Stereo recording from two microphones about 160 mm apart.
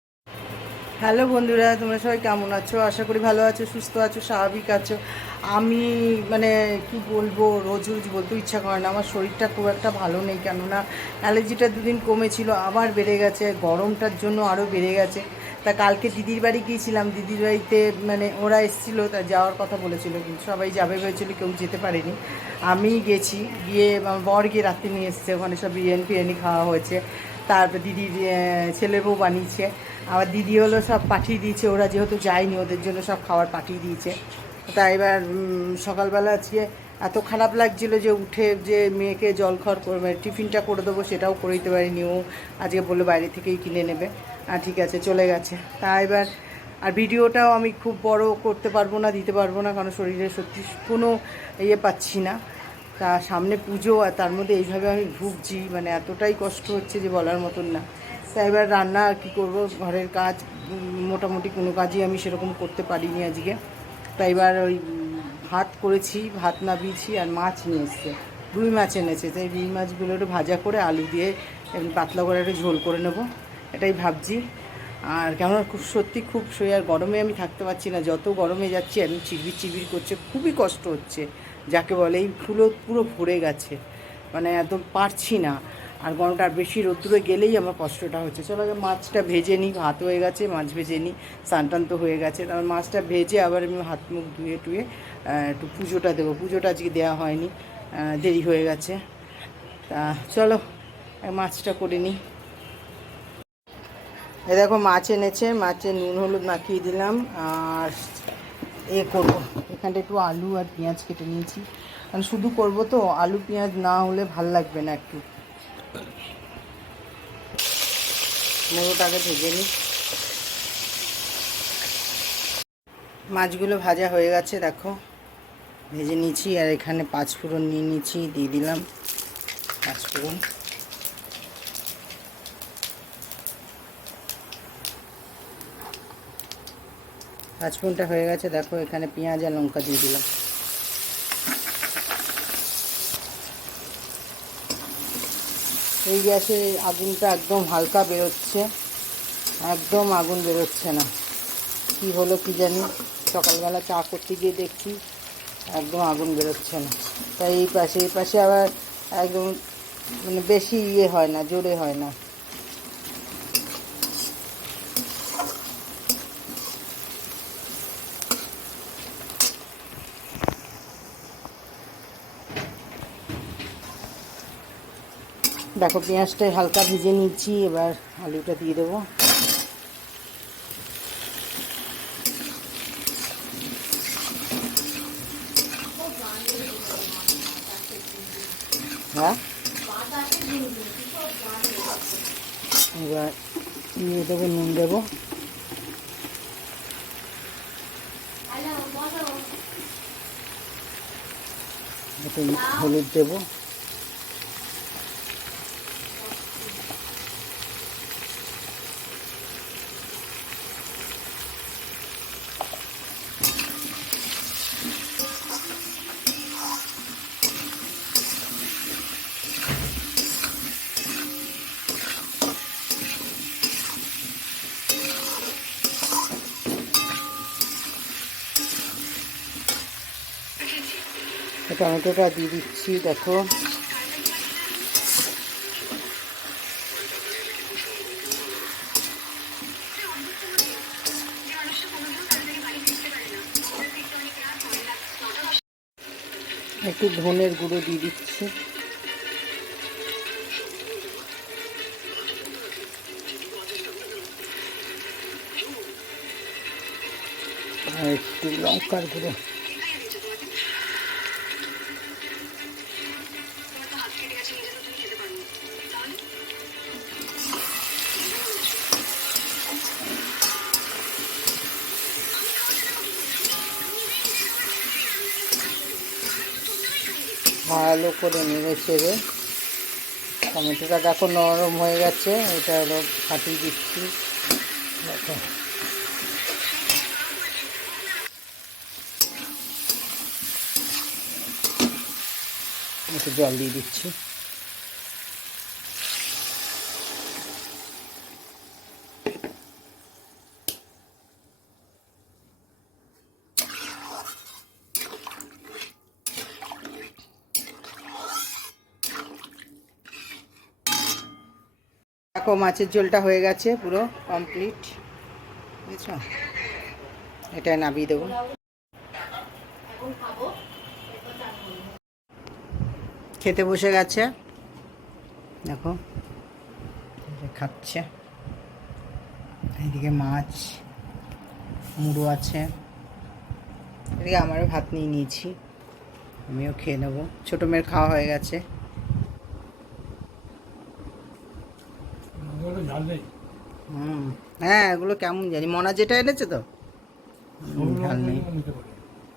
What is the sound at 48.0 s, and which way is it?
Speech, centre (ahead or behind).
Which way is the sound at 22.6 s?
10° right (ahead or behind).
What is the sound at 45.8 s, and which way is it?
Speech, 15° right (ahead or behind).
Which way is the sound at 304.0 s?
20° right (ahead or behind).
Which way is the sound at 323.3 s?
Centre (ahead or behind).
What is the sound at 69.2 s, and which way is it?
Speech, 15° right (ahead or behind).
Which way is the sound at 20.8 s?
5° right (ahead or behind).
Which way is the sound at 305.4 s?
20° right (ahead or behind).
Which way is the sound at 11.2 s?
5° right (ahead or behind).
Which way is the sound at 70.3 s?
Centre (ahead or behind).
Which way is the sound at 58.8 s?
5° right (ahead or behind).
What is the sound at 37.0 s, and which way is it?
Speech, centre (ahead or behind).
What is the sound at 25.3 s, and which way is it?
Speech, 10° right (ahead or behind).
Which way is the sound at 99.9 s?
5° right (ahead or behind).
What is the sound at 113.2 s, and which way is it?
Speech, 25° left (ahead or behind).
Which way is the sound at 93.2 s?
Centre (ahead or behind).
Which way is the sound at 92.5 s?
15° right (ahead or behind).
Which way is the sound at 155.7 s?
25° right (ahead or behind).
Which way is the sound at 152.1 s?
10° right (ahead or behind).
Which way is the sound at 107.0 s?
15° left (ahead or behind).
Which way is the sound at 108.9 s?
15° left (ahead or behind).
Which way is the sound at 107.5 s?
Centre (ahead or behind).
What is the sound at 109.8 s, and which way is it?
A woman's voice, 5° right (ahead or behind).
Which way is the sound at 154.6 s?
Centre (ahead or behind).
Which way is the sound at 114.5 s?
10° left (ahead or behind).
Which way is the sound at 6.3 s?
Centre (ahead or behind).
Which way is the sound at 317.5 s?
Centre (ahead or behind).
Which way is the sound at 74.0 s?
15° right (ahead or behind).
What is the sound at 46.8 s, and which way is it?
Speech, 5° right (ahead or behind).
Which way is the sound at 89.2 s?
Centre (ahead or behind).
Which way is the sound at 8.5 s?
Centre (ahead or behind).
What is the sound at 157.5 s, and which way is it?
Speech, 25° right (ahead or behind).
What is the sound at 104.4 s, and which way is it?
A woman's voice, 5° left (ahead or behind).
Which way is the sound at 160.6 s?
25° right (ahead or behind).